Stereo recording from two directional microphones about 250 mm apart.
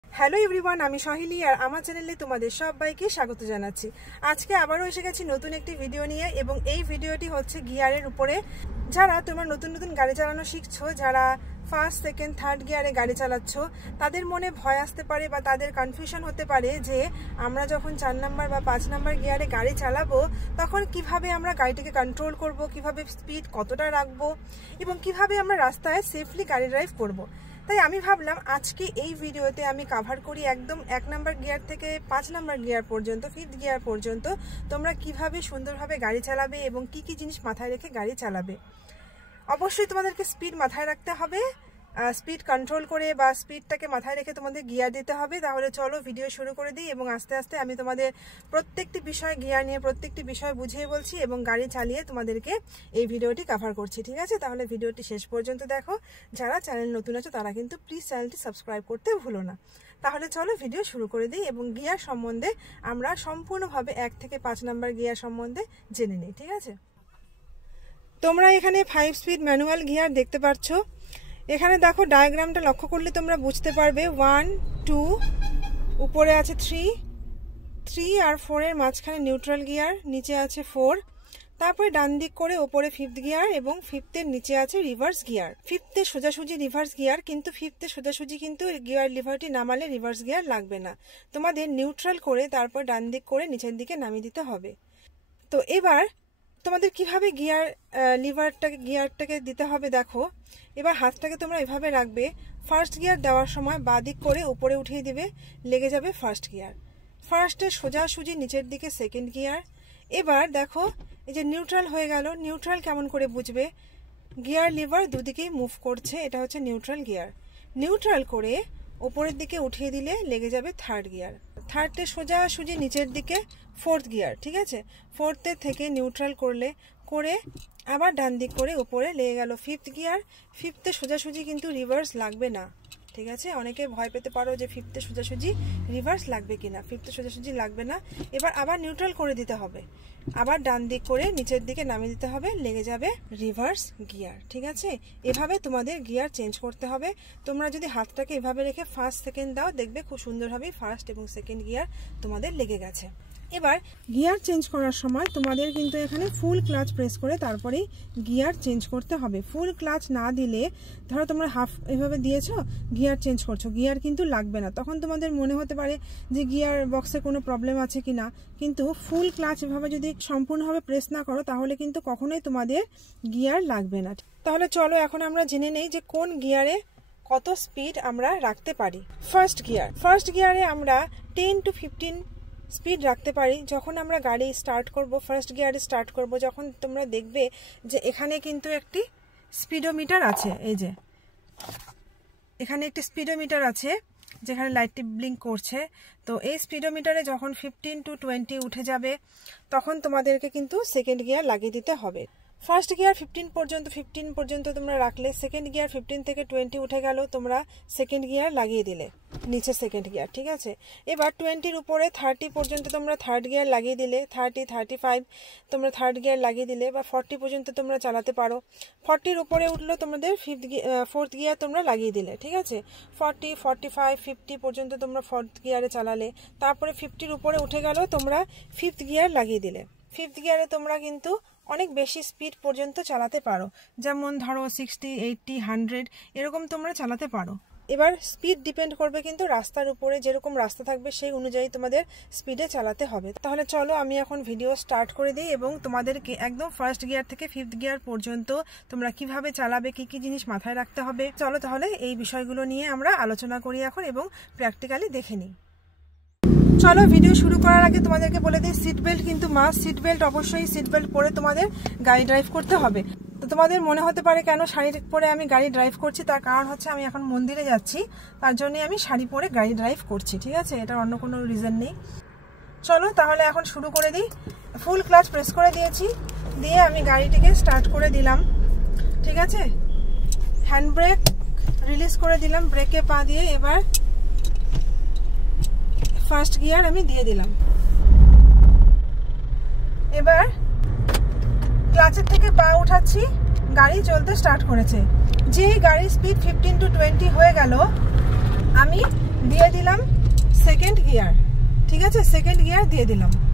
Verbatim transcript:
Hello everyone, আমি সহিলি আর আমার চ্যানেলে তোমাদের সবাইকে স্বাগত জানাচ্ছি। আজকে আবারও এসে গেছি নতুন একটি ভিডিও নিয়ে, এবং এই ভিডিওটি হচ্ছে গিয়ারের উপরে। যারা তোমরা নতুন নতুন গাড়ি চালানো শিখছো, যারা ফার্স্ট সেকেন্ড থার্ড গিয়ারে গাড়ি চালাচ্ছ, তাদের মনে ভয় আসতে পারে বা তাদের কনফিউশন হতে পারে যে আমরা যখন চার নাম্বার বা পাঁচ নাম্বার গিয়ারে গাড়ি চালাবো তখন কিভাবে আমরা গাড়িটাকে কন্ট্রোল করব, কিভাবে স্পিড কতটা রাখবো এবং কিভাবে আমরা রাস্তায় সেফলি গাড়ি ড্রাইভ করব। তাই আমি ভাবলাম আজকে এই ভিডিওতে আমি কাভার করি একদম এক নাম্বার গিয়ার থেকে পাঁচ নাম্বার গিয়ার পর্যন্ত, ফিফথ গিয়ার পর্যন্ত তোমরা কিভাবে সুন্দরভাবে গাড়ি চালাবে এবং কি কি জিনিস মাথায় রেখে গাড়ি চালাবে। অবশ্যই তোমাদেরকে স্পিড মাথায় রাখতে হবে, স্পিড কন্ট্রোল করে বা স্পিডটাকে মাথায় রেখে তোমাদের গিয়ার দিতে হবে। তাহলে চলো ভিডিও শুরু করে দিই, এবং আস্তে আস্তে আমি তোমাদের প্রত্যেকটি বিষয় গিয়ার নিয়ে প্রত্যেকটি বিষয় বুঝিয়ে বলছি এবং গাড়ি চালিয়ে তোমাদেরকে এই ভিডিওটি কভার করছি। ঠিক আছে, তাহলে ভিডিওটি শেষ পর্যন্ত দেখো। যারা চ্যানেল নতুন আছো তারা কিন্তু প্লিজ চ্যানেলটি সাবস্ক্রাইব করতে ভুলো না। তাহলে চলো ভিডিও শুরু করে দিই এবং গিয়ার সম্বন্ধে আমরা সম্পূর্ণভাবে এক থেকে পাঁচ নাম্বার গিয়ার সম্বন্ধে জেনে নিই। ঠিক আছে, তোমরা এখানে ফাইভ স্পিড ম্যানুয়াল গিয়ার দেখতে পাচ্ছ। এখানে দেখো ডায়াগ্রামটা লক্ষ্য করলে তোমরা বুঝতে পারবে ওয়ান টু উপরে আছে থ্রি, থ্রি আর ফোরের মাঝখানে নিউট্রাল গিয়ার, নিচে আছে ফোর, তারপরে ডান দিক করে ওপরে ফিফথ গিয়ার এবং ফিফথের নিচে আছে রিভার্স গিয়ার। ফিফথে সোজাসুজি রিভার্স গিয়ার, কিন্তু ফিফথে সোজাসুজি কিন্তু গিয়ার লিভারটি নামালে রিভার্স গিয়ার লাগবে না, তোমাদের নিউট্রাল করে তারপর ডান দিক করে নিচের দিকে নামিয়ে দিতে হবে। তো এবার তোমাদের কিভাবে গিয়ার লিভারটাকে গিয়ারটাকে দিতে হবে দেখো। এবার হাতটাকে তোমরা এভাবে রাখবে, ফার্স্ট গিয়ার দেওয়ার সময় বাঁ দিক করে উপরে উঠিয়ে দিবে, লেগে যাবে ফার্স্ট গিয়ার। ফার্স্টে সোজাসুজি নিচের দিকে সেকেন্ড গিয়ার। এবার দেখো এই যে নিউট্রাল হয়ে গেল। নিউট্রাল কেমন করে বুঝবে? গিয়ার লিভার দুদিকেই মুভ করছে, এটা হচ্ছে নিউট্রাল গিয়ার। নিউট্রাল করে ওপরের দিকে উঠিয়ে দিলে লেগে যাবে থার্ড গিয়ার। থার্ডে সোজাসুজি নিচের দিকে ফোর্থ গিয়ার। ঠিক আছে, ফোর্থের থেকে নিউট্রাল করলে করে আবার ডান দিক করে উপরে লেগে গেল ফিফথ গিয়ার। ফিফথে সোজাসুজি কিন্তু রিভার্স লাগবে না। ঠিক আছে, অনেকে ভয় পেতে পারো যে ফিফথে সোজাসুজি রিভার্স লাগবে কিনা। ফিফথে সোজাসুজি লাগবে না। এবার আবার নিউট্রাল করে দিতে হবে, আবার ডান দিক করে নিচের দিকে নামিয়ে দিতে হবে, লেগে যাবে রিভার্স গিয়ার। ঠিক আছে, এভাবে তোমাদের গিয়ার চেঞ্জ করতে হবে। তোমরা যদি হাতটাকে এভাবে রেখে ফার্স্ট সেকেন্ড দাও, দেখবে খুব সুন্দরভাবে ফার্স্ট এবং সেকেন্ড গিয়ার তোমাদের লেগে গেছে। এবার গিয়ার চেঞ্জ করার সময় তোমাদের কিন্তু এখানে ফুল ক্লাচ প্রেস করে তারপরেই গিয়ার চেঞ্জ করতে হবে। ফুল ক্লাচ না দিলে ধরো তোমরা হাফ এভাবে দিয়েছো, গিয়ার চেঞ্জ করছো, গিয়ার কিন্তু লাগবে না। তখন তোমাদের মনে হতে পারে যে গিয়ার বক্সে কোনো প্রবলেম আছে কি না, কিন্তু ফুল ক্লাচ এভাবে যদি সম্পূর্ণভাবে প্রেস না করো তাহলে কিন্তু কখনোই তোমাদের গিয়ার লাগবে না। তাহলে চলো এখন আমরা জেনে নেই যে কোন গিয়ারে কত স্পিড আমরা রাখতে পারি। ফার্স্ট গিয়ার ফার্স্ট গিয়ারে আমরা টেন টু ফিফটিন স্পিড রাখতে পারি। যখন আমরা গাড়ি স্টার্ট করব, ফার্স্ট গিয়ারে স্টার্ট করব, যখন তোমরা দেখবে যে এখানে কিন্তু একটি স্পিডোমিটার আছে, এই যে এখানে একটি স্পিডোমিটার আছে যেখানে লাইটটি ব্লিঙ্ক করছে, তো এই স্পিডোমিটারে যখন ফিফটিন টু টোয়েন্টি উঠে যাবে তখন তোমাদেরকে কিন্তু সেকেন্ড গিয়ার লাগিয়ে দিতে হবে। ফার্স্ট গিয়ার ফিফটিন পর্যন্ত ফিফটিন পর্যন্ত তোমরা রাখলে, সেকেন্ড গিয়ার ফিফটিন থেকে টোয়েন্টি উঠে গেল, তোমরা সেকেন্ড গিয়ার লাগিয়ে দিলে নিচে সেকেন্ড গিয়ার, ঠিক আছে। এবার টোয়েন্টির উপরে থার্টি পর্যন্ত তোমরা থার্ড গিয়ার লাগিয়ে দিলে, থার্টি থার্টি ফাইভ তোমরা থার্ড গিয়ার লাগিয়ে দিলে, বা ফর্টি পর্যন্ত তোমরা চালাতে পারো। ফর্টির উপরে উঠলো তোমাদের ফিফথ ফোর্থ গিয়ার তোমরা লাগিয়ে দিলে, ঠিক আছে। ফর্টি ফর্টি ফাইভ ফিফটি পর্যন্ত তোমরা ফোর্থ গিয়ারে চালালে, তারপরে ফিফটির উপরে উঠে গেল, তোমরা ফিফথ গিয়ার লাগিয়ে দিলে। ফিফথ গিয়ারে তোমরা কিন্তু অনেক বেশি স্পিড পর্যন্ত চালাতে পারো, যেমন ধরো সিক্সটি এইটটি হান্ড্রেড এরকম তোমরা চালাতে পারো। এবার স্পিড ডিপেন্ড করবে কিন্তু রাস্তার উপরে, যেরকম রাস্তা থাকবে সেই অনুযায়ী তোমাদের স্পিডে চালাতে হবে। তাহলে চলো আমি এখন ভিডিও স্টার্ট করে দিই এবং তোমাদেরকে একদম ফার্স্ট গিয়ার থেকে ফিফথ গিয়ার পর্যন্ত তোমরা কিভাবে চালাবে, কি কি জিনিস মাথায় রাখতে হবে, চলো তাহলে এই বিষয়গুলো নিয়ে আমরা আলোচনা করি এখন এবং প্র্যাকটিক্যালি দেখে নিই। চলো ভিডিও শুরু করার আগে তোমাদেরকে বলে দিই, সিট বেল্ট কিন্তু মাস্ট, সিট বেল্ট অবশ্যই সিট বেল্ট পরে তোমাদের গাড়ি ড্রাইভ করতে হবে। তো তোমাদের মনে হতে পারে কেন শাড়ি পরে আমি গাড়ি ড্রাইভ করছি, তার কারণ হচ্ছে আমি এখন মন্দিরে যাচ্ছি, তার জন্য আমি শাড়ি পরে গাড়ি ড্রাইভ করছি, ঠিক আছে, এটা অন্য কোনো রিজন নেই। চলো তাহলে এখন শুরু করে দিই। ফুল ক্লাচ প্রেস করে দিয়েছি, দিয়ে আমি গাড়িটিকে স্টার্ট করে দিলাম, ঠিক আছে। হ্যান্ড ব্রেক রিলিজ করে দিলাম ব্রেকে পা দিয়ে, এবার ফার্স্ট গিয়ার আমি দিয়ে দিলাম। এবার ক্লাচের থেকে পা উঠাচ্ছি, গাড়ি চলতে স্টার্ট করেছে। যেই গাড়ির স্পিড ফিফটিন টু টোয়েন্টি হয়ে গেল, আমি দিয়ে দিলাম সেকেন্ড গিয়ার, ঠিক আছে, সেকেন্ড গিয়ার দিয়ে দিলাম।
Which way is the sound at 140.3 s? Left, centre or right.
Right.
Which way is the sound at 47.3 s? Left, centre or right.
Centre.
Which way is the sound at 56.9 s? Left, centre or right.
Centre.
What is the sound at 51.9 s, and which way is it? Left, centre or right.
Speech, centre.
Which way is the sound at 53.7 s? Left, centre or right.
Centre.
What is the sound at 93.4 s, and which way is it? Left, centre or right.
Speech, right.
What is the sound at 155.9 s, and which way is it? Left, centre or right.
Speech, centre.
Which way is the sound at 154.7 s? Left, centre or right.
Centre.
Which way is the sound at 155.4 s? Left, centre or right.
Centre.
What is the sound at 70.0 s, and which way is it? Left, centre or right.
Speech, right.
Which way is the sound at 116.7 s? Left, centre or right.
Right.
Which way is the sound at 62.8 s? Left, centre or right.
Centre.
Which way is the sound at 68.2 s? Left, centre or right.
Right.